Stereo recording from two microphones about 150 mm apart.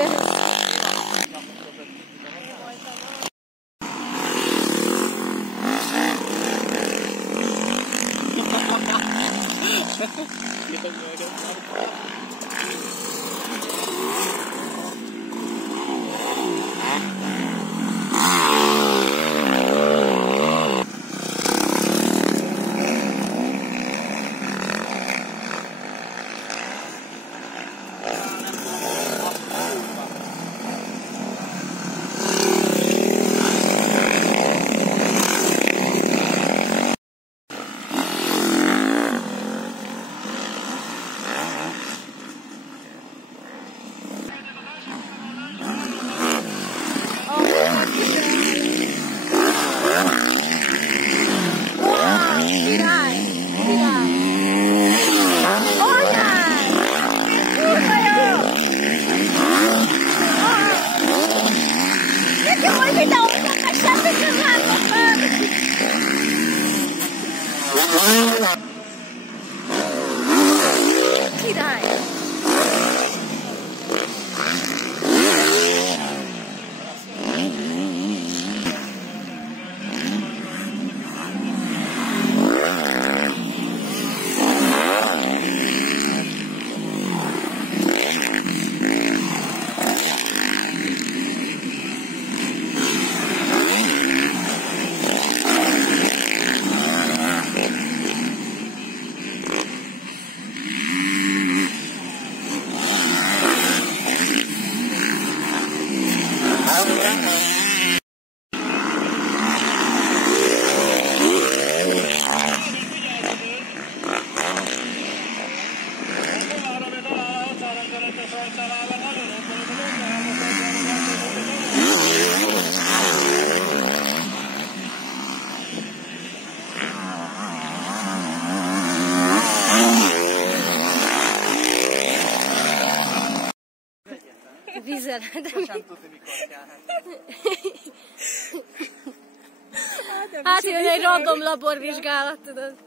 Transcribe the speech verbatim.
Vízzel, de sosem tudni, mikor kell. Hát, hát jön egy random laborvizsgálat, tudod.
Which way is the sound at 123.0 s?
25° left (ahead or behind).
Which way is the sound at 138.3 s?
60° right (ahead or behind).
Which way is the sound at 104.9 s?
80° left.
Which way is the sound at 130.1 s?
50° left (ahead or behind).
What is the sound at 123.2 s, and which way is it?
Vehicle, 55° left (ahead or behind).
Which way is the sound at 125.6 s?
65° left (ahead or behind).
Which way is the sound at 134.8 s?
10° right (ahead or behind).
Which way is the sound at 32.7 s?
60° left (ahead or behind).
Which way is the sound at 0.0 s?
40° left (ahead or behind).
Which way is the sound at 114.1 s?
10° left (ahead or behind).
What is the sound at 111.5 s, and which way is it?
Chainsaw, 65° left (ahead or behind).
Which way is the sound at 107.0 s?
60° left (ahead or behind).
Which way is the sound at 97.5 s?
70° left (ahead or behind).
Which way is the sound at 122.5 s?
30° left (ahead or behind).